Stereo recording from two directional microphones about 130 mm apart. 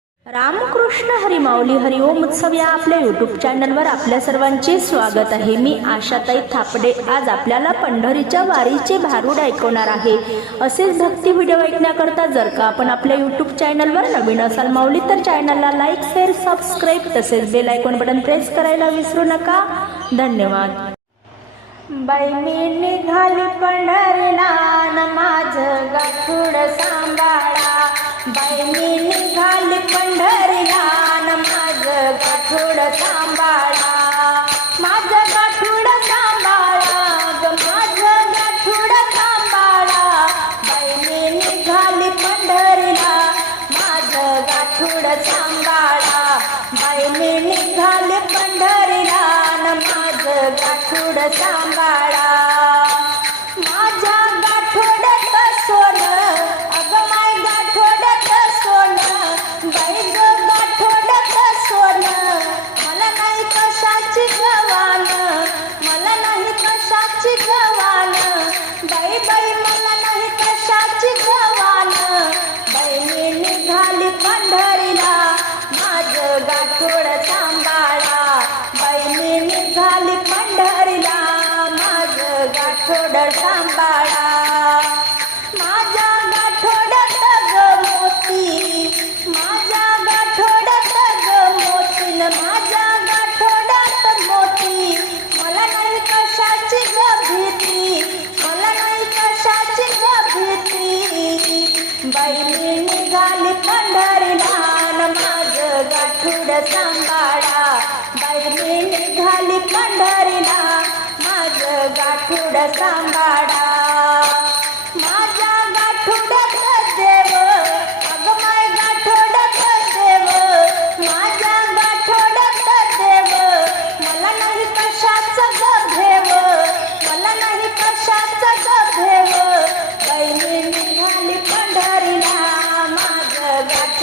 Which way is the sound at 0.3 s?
50° right (ahead or behind).